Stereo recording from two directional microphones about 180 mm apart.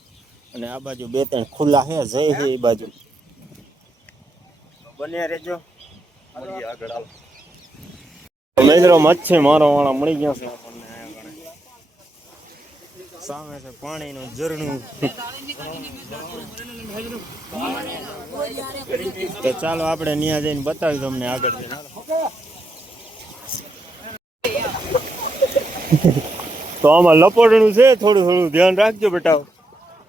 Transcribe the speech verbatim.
અને આ બાજુ બે ત્રણ ખુલ્લા હે જઈ છે એ બાજુ બને રેજો મળીએ આગળ આવો મિત્રો મચ્છી મારો વાળા મળી ગયા છે આપણને સામે છે પાણીનું ઝરણું તો ચાલો આપણે ત્યાં જઈને બતાવી તમને આગળ જઈને તો આમાં લપોડનું છે થોડું થોડું ધ્યાન રાખજો બેટા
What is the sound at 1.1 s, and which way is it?
Speech, 25° right (ahead or behind).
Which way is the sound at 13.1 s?
Centre (ahead or behind).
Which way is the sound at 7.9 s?
Centre (ahead or behind).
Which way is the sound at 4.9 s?
5° left (ahead or behind).